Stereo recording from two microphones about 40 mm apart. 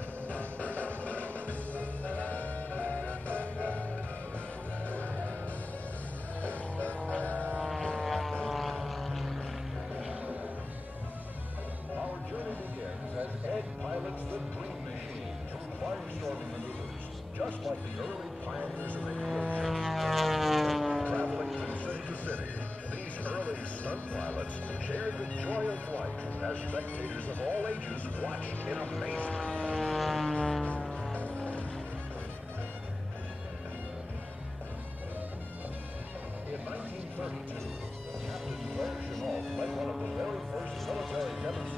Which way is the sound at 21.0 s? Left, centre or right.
Left.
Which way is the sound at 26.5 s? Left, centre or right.
Left.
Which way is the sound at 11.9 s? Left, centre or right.
Right.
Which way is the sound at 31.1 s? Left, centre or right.
Left.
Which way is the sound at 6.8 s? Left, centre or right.
Left.